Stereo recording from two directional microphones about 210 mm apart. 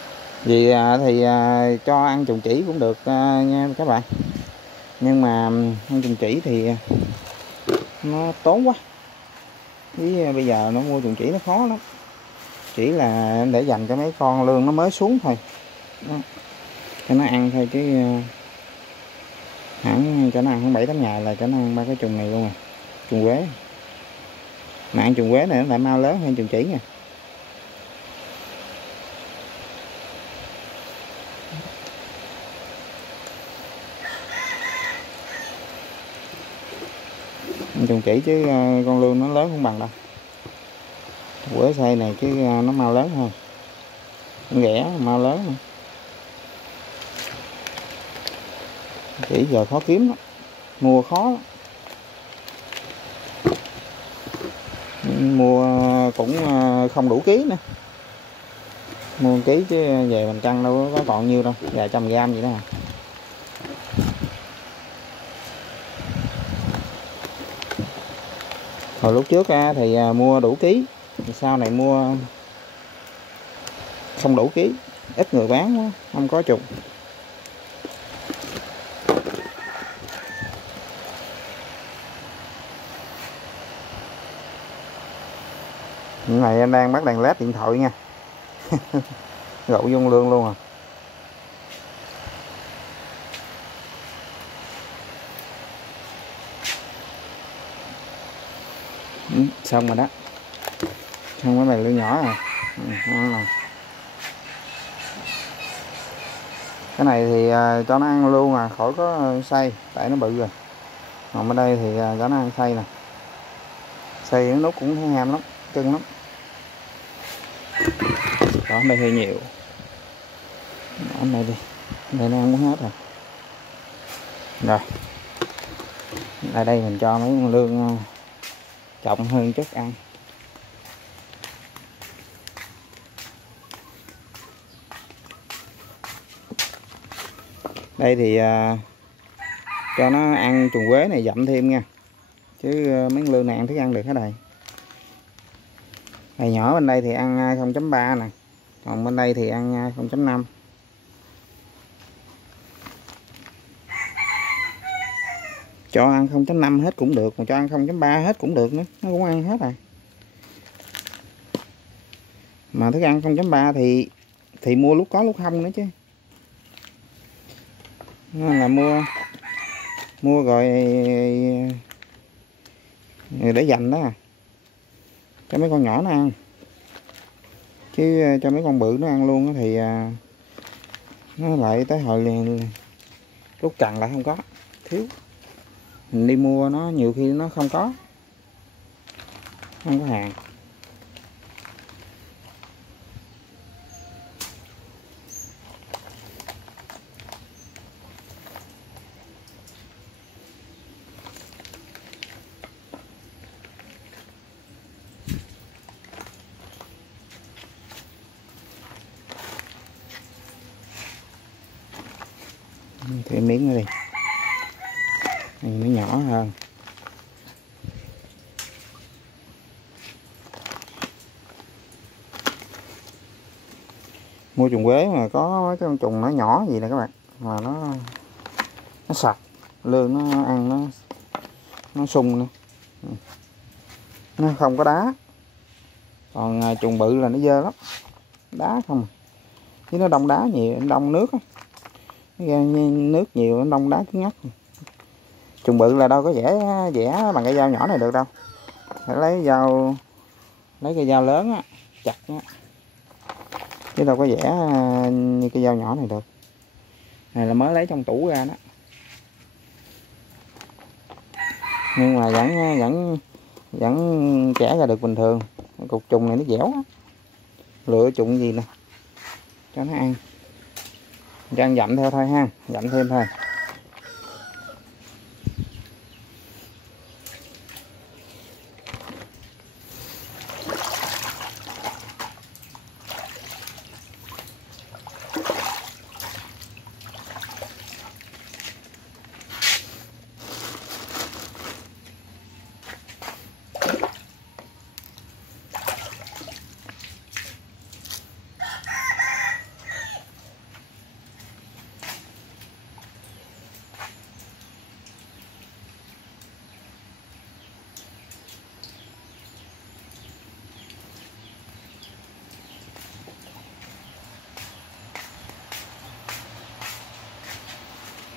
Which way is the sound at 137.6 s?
30° left (ahead or behind).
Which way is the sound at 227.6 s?
20° left (ahead or behind).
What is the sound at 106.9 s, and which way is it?
Speech, 20° left (ahead or behind).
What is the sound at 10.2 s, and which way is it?
Speech, 40° left (ahead or behind).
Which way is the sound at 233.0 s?
15° left (ahead or behind).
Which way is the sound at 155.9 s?
35° left (ahead or behind).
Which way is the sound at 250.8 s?
30° left (ahead or behind).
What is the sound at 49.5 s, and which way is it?
Speech, 20° left (ahead or behind).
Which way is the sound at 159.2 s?
35° left (ahead or behind).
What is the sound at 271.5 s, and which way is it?
Speech, 25° left (ahead or behind).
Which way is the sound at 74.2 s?
25° left (ahead or behind).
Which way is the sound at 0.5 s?
25° left (ahead or behind).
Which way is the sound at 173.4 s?
35° left (ahead or behind).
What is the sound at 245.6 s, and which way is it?
Speech, 20° left (ahead or behind).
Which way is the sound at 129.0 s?
25° left (ahead or behind).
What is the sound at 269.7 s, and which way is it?
Speech, 25° left (ahead or behind).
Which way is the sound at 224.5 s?
30° left (ahead or behind).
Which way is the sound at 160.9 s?
30° left (ahead or behind).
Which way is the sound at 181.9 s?
35° left (ahead or behind).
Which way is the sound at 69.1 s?
20° left (ahead or behind).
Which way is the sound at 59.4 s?
20° left (ahead or behind).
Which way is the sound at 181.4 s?
35° left (ahead or behind).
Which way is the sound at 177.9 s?
35° left (ahead or behind).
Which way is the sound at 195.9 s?
40° left (ahead or behind).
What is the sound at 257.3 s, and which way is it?
Speech, 35° left (ahead or behind).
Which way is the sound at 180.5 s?
25° left (ahead or behind).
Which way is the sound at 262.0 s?
25° left (ahead or behind).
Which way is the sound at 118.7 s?
30° left (ahead or behind).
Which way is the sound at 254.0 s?
20° left (ahead or behind).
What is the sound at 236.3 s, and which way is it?
Speech, 25° left (ahead or behind).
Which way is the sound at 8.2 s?
35° left (ahead or behind).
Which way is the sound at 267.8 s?
20° left (ahead or behind).